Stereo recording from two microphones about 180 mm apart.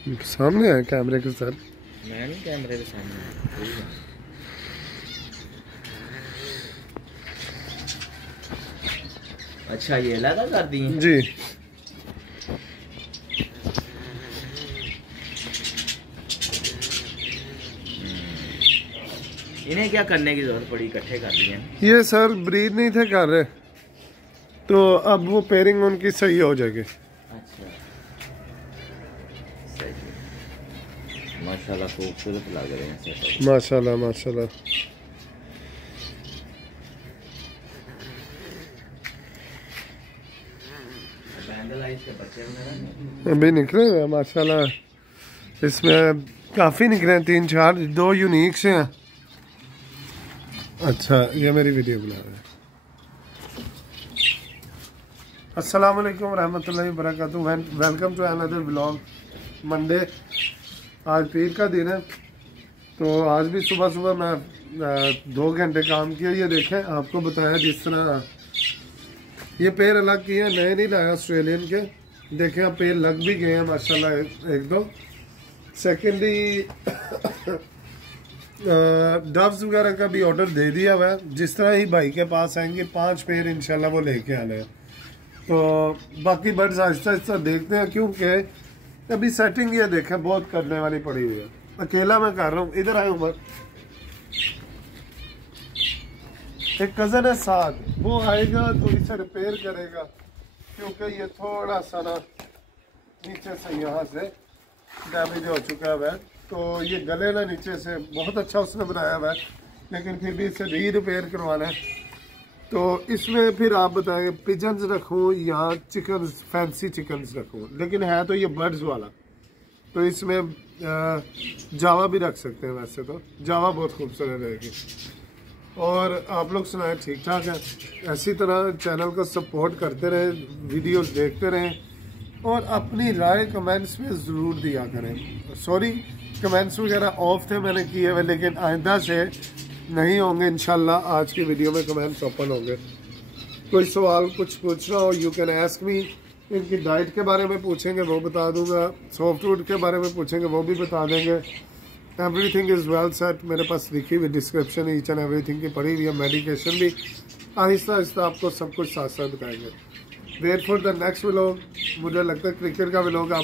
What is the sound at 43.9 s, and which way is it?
Speech, 25° left (ahead or behind).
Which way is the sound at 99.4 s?
Centre (ahead or behind).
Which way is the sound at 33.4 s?
Centre (ahead or behind).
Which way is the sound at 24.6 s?
Centre (ahead or behind).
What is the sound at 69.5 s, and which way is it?
Speech, 80° right.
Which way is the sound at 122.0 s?
5° right (ahead or behind).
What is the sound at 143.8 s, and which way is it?
Speech, 15° right (ahead or behind).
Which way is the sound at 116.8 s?
5° left (ahead or behind).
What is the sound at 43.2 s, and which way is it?
Speech, 5° left (ahead or behind).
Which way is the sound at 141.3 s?
25° right (ahead or behind).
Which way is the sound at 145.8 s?
20° right (ahead or behind).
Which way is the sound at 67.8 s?
80° right.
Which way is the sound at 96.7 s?
10° left (ahead or behind).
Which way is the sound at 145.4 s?
40° right (ahead or behind).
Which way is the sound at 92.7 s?
20° right (ahead or behind).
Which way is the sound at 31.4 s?
40° left (ahead or behind).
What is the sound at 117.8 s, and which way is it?
Speech, 5° right (ahead or behind).